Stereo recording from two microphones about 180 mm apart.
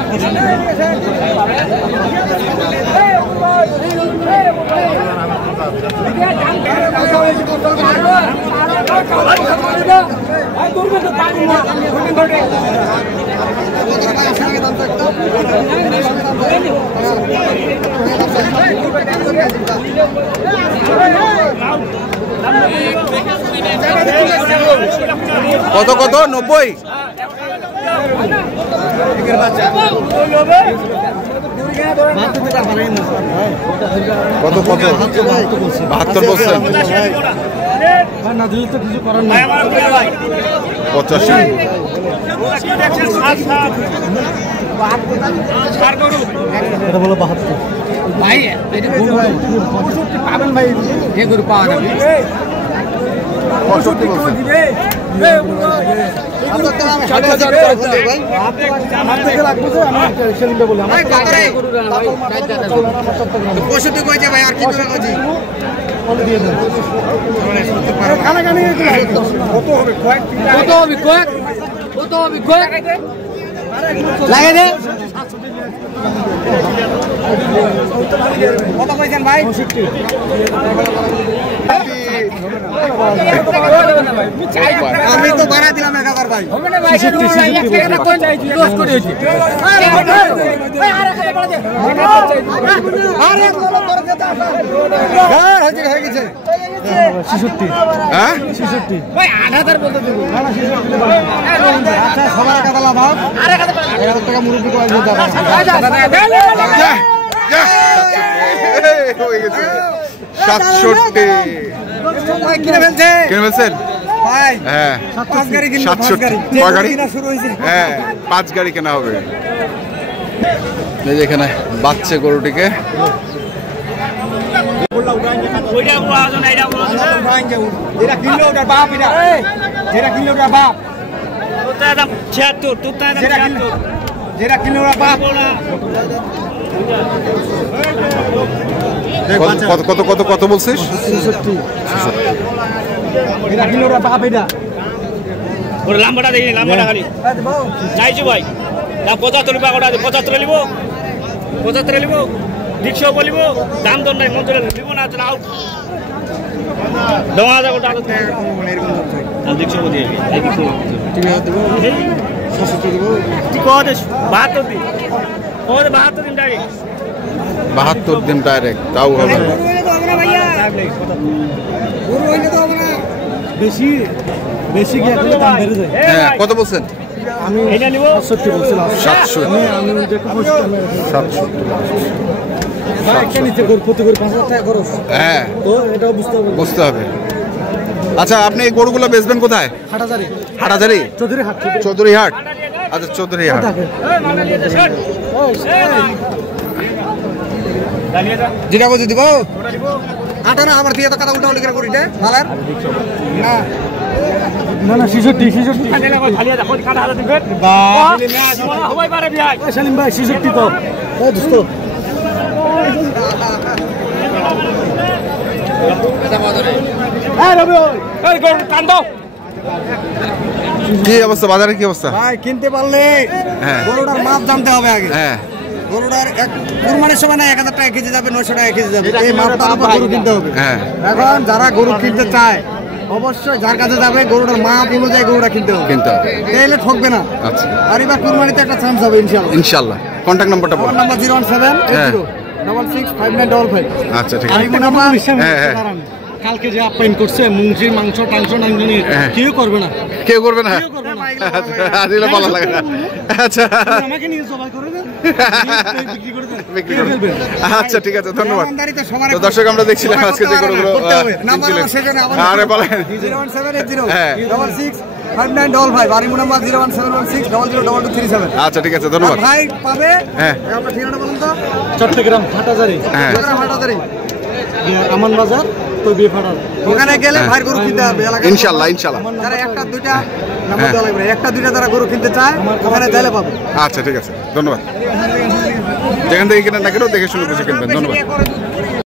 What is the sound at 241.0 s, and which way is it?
A man's voice, 40° right (ahead or behind).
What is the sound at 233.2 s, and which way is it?
A man's voice, 30° right (ahead or behind).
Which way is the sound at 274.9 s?
30° right (ahead or behind).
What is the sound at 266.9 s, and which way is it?
A man's voice, 30° right (ahead or behind).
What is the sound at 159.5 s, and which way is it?
A man's voice, 50° right (ahead or behind).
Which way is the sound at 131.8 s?
35° right (ahead or behind).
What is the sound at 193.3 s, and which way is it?
Speech, 10° right (ahead or behind).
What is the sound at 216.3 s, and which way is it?
A man's voice, 65° right (ahead or behind).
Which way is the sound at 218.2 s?
35° right (ahead or behind).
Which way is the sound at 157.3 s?
40° right (ahead or behind).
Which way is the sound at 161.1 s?
60° right (ahead or behind).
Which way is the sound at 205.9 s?
65° right (ahead or behind).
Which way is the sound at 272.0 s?
30° right (ahead or behind).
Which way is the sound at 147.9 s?
35° right (ahead or behind).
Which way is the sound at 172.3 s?
65° right (ahead or behind).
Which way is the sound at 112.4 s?
70° right (ahead or behind).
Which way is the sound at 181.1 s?
15° right (ahead or behind).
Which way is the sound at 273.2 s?
5° left (ahead or behind).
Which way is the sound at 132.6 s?
70° right (ahead or behind).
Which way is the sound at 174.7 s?
45° left (ahead or behind).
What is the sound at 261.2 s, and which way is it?
A man's voice, 75° right (ahead or behind).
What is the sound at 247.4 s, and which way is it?
A man's voice, 45° right (ahead or behind).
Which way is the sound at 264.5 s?
35° right (ahead or behind).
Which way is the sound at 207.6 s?
50° right (ahead or behind).